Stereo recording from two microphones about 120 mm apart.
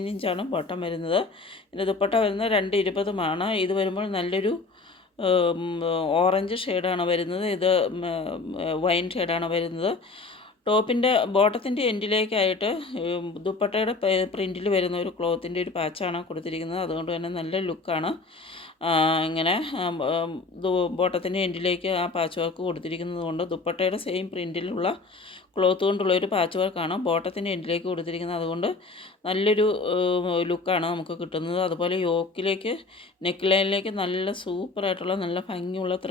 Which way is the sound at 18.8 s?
50° left (ahead or behind).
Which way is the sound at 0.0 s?
50° left (ahead or behind).